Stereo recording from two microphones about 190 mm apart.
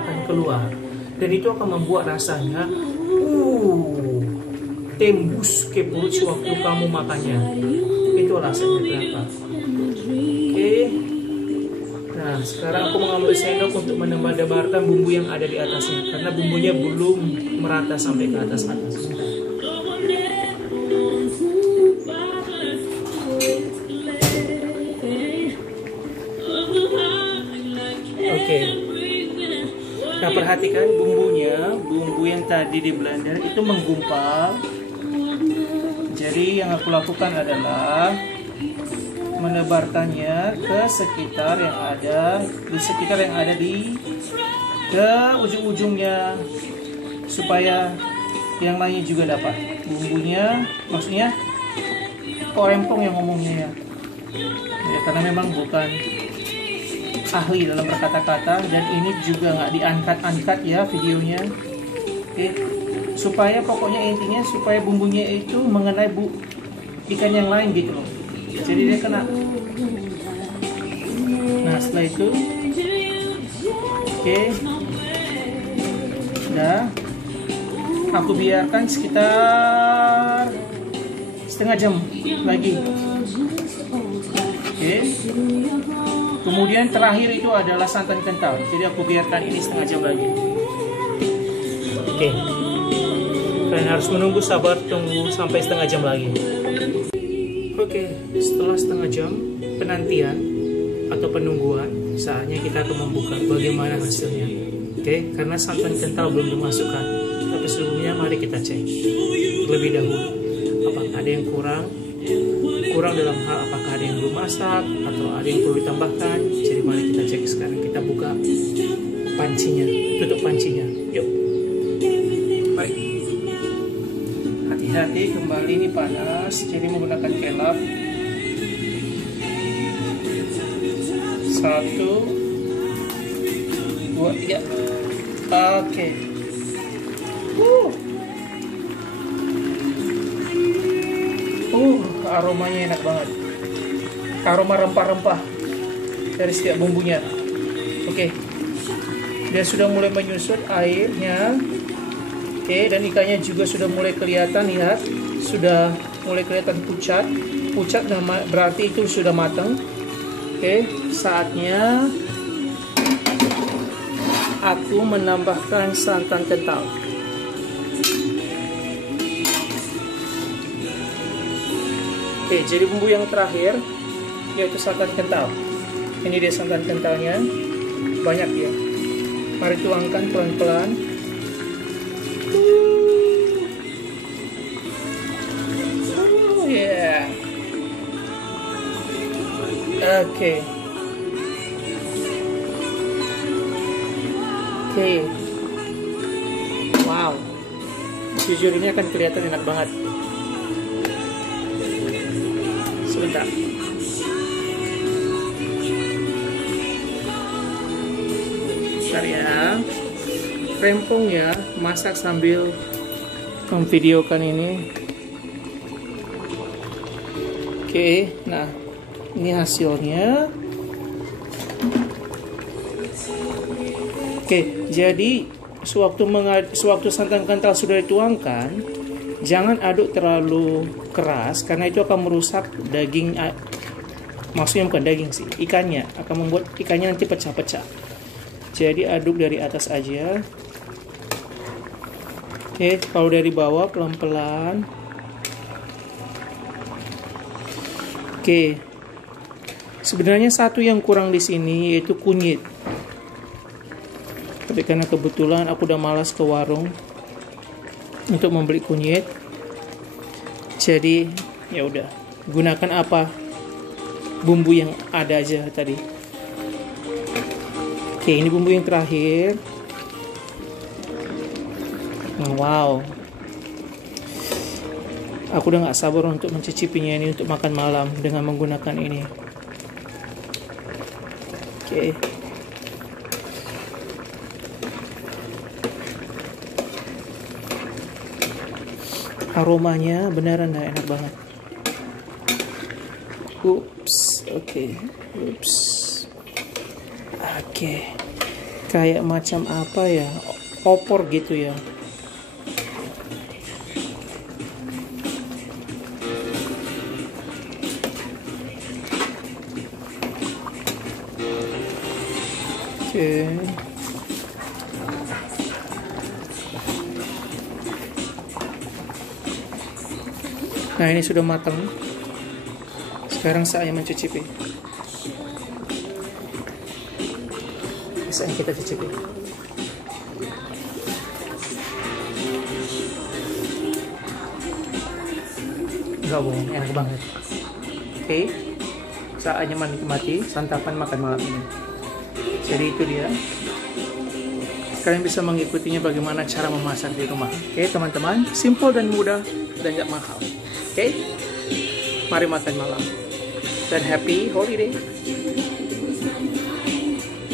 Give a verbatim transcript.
akan keluar, dan itu akan membuat rasanya uh tembus ke perut sewaktu kamu makannya. Itu rasanya kenapa. Oke. Nah, sekarang aku mengambil sendok untuk menambah-nambahkan bumbu yang ada di atasnya, karena bumbunya belum merata sampai ke atas atas. Oke. Nah, perhatikan bumbunya, bumbu yang tadi di blender itu menggumpal. Jadi yang aku lakukan adalah menebarkannya ke sekitar yang ada di sekitar yang ada di ke ujung-ujungnya, supaya yang lainnya juga dapat bumbunya. Maksudnya kok rempong yang ngomongnya ya, ya karena memang bukan ahli dalam berkata-kata, dan ini juga nggak diangkat-angkat ya videonya. Oke, supaya pokoknya intinya supaya bumbunya itu mengenai bu ikan yang lain gitu loh, jadi dia kena. Nah setelah itu oke, udah aku biarkan sekitar setengah jam lagi. Oke, kemudian terakhir itu adalah santan kental, jadi aku biarkan ini setengah jam lagi. Oke, kalian harus menunggu, sabar tunggu sampai setengah jam lagi. Oke, setelah setengah jam penantian atau penungguan, saatnya kita akan membuka bagaimana hasilnya. Oke, karena santan kental belum dimasukkan, tapi sebelumnya mari kita cek terlebih dahulu apakah ada yang kurang kurang dalam hal apakah ada yang belum masak atau ada yang perlu ditambahkan. Jadi mari kita cek sekarang. Kita buka pancinya, tutup pancinya. Yuk. Baik. Hati-hati, kembali ini panas, jadi menggunakan kelap. Satu, dua, tiga. Oke. Uh. Uh, aromanya enak banget. Aroma rempah-rempah dari setiap bumbunya. Oke. Dia sudah mulai menyusut airnya. Oke, dan ikannya juga sudah mulai kelihatan, lihat. Sudah mulai kelihatan pucat. Pucat nama berarti itu sudah matang. Oke, saatnya aku menambahkan santan kental. Oke, jadi bumbu yang terakhir yaitu santan kental. Ini dia santan kentalnya, banyak ya. Mari tuangkan pelan-pelan. Oh yeah. Okay. Oke. Okay. Wow. Jujur ini akan kelihatan enak banget. Sebentar. Bentar ya. Rempong ya, masak sambil memvideokan ini. Oke, okay. Nah ini hasilnya. Oke, okay, jadi sewaktu sewaktu santan kental sudah dituangkan, jangan aduk terlalu keras karena itu akan merusak daging. Maksudnya bukan daging sih, ikannya akan membuat ikannya nanti pecah-pecah. Jadi aduk dari atas aja. Oke, kalau dari bawah pelan-pelan. Oke. Sebenarnya satu yang kurang di sini yaitu kunyit. Tapi karena kebetulan aku udah malas ke warung untuk membeli kunyit. Jadi ya udah, gunakan apa bumbu yang ada aja tadi. Oke, ini bumbu yang terakhir. Wow, aku udah gak sabar untuk mencicipinya ini untuk makan malam dengan menggunakan ini. Oke. Aromanya beneran dah enak banget. Ups, oke, okay. Ups, oke, okay. Kayak macam apa ya? Opor gitu ya. Oke. Okay. Nah, ini sudah matang. Sekarang saya mencicipi. Bisa kita cicipi. Enggak bohong, enak banget. Oke. Okay. Saatnya menikmati santapan makan malam ini. Jadi itu dia. Kalian bisa mengikutinya bagaimana cara memasak di rumah. Oke, okay, teman-teman, simple dan mudah dan gak mahal. Oke, okay? Mari makan malam dan happy holiday.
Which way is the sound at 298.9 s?
30° left (ahead or behind).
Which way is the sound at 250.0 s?
40° left (ahead or behind).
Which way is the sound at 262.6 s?
40° left (ahead or behind).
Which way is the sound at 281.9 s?
45° left (ahead or behind).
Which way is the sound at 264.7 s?
40° left (ahead or behind).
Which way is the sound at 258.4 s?
45° left (ahead or behind).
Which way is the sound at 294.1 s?
30° left (ahead or behind).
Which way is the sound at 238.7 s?
40° left (ahead or behind).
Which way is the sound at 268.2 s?
35° left (ahead or behind).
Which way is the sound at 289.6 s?
40° left (ahead or behind).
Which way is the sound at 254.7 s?
35° left (ahead or behind).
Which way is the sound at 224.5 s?
50° left (ahead or behind).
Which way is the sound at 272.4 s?
35° left (ahead or behind).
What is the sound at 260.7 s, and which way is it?
Speech, 55° left (ahead or behind).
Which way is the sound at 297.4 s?
35° left (ahead or behind).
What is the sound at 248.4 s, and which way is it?
Speech, 45° left (ahead or behind).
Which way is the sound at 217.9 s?
45° left (ahead or behind).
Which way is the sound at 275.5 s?
35° left (ahead or behind).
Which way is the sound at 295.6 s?
40° left (ahead or behind).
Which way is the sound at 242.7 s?
35° left (ahead or behind).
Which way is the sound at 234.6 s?
45° left (ahead or behind).